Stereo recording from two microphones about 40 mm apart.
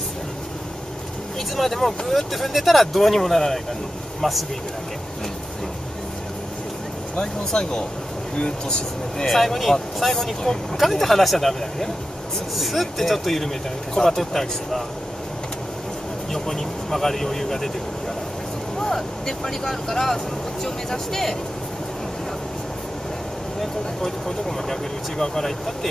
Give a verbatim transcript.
いつまでもグーって踏んでたらどうにもならないからまっすぐ行くだけ。バイクの最後グーッと沈めて最後に最後にこうガンって離しちゃダメだよね。スッてちょっと緩めて小が取ってあげれば横に曲がる余裕が出てくるから。そこは出っ張りがあるからそのこっちを目指して、ね、こういうとこも逆に内側から行ったって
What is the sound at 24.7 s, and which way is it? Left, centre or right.
Speech, centre.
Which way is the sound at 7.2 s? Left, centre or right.
Centre.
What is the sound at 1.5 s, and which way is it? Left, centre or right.
Speech, centre.